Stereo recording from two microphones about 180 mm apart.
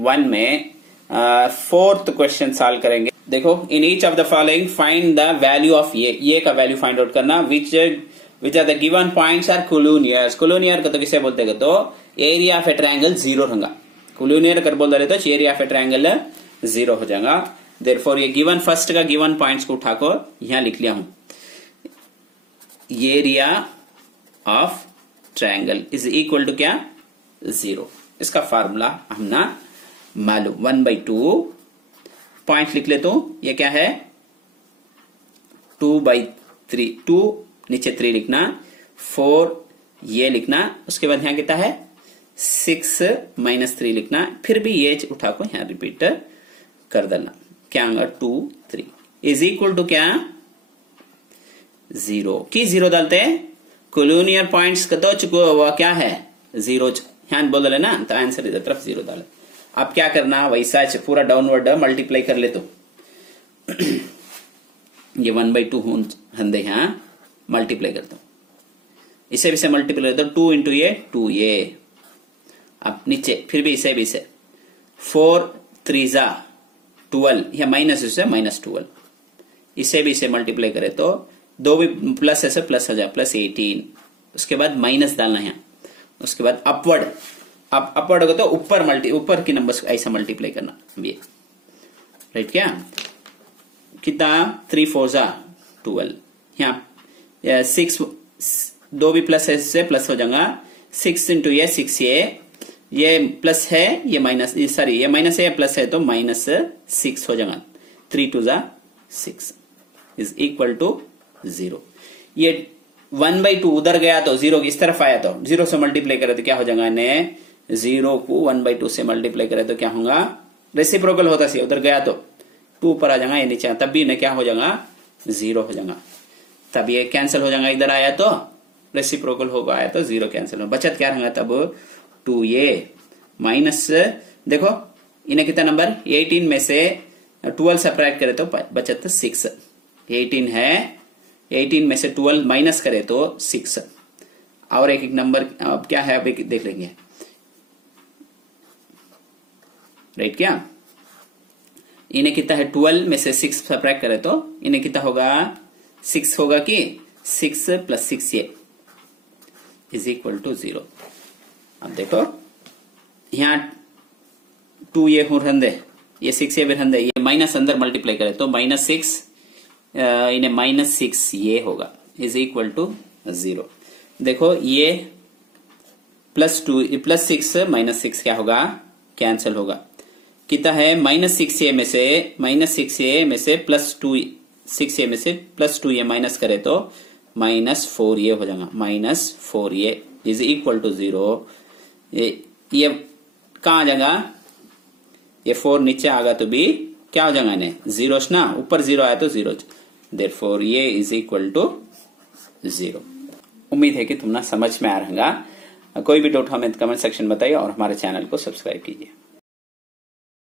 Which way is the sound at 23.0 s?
50° right (ahead or behind).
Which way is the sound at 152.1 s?
45° right (ahead or behind).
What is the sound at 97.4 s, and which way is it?
Speech, 45° right (ahead or behind).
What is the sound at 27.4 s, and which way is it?
Speech, 30° right (ahead or behind).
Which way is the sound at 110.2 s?
45° right (ahead or behind).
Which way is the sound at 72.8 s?
45° right (ahead or behind).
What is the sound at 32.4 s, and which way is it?
Speech, 50° right (ahead or behind).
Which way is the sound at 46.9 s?
50° right (ahead or behind).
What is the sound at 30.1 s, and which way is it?
Speech, 50° right (ahead or behind).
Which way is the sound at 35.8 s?
50° right (ahead or behind).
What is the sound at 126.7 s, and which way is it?
Speech, 45° right (ahead or behind).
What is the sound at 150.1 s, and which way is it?
Speech, 45° right (ahead or behind).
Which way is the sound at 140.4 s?
45° right (ahead or behind).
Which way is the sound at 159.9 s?
45° right (ahead or behind).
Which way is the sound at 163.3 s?
40° right (ahead or behind).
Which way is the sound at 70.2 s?
45° right (ahead or behind).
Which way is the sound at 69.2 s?
45° right (ahead or behind).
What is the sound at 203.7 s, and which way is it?
Speech, 10° right (ahead or behind).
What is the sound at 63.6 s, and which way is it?
Cough, 40° right (ahead or behind).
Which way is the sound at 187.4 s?
30° right (ahead or behind).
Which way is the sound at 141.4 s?
45° right (ahead or behind).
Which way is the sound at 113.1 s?
40° right (ahead or behind).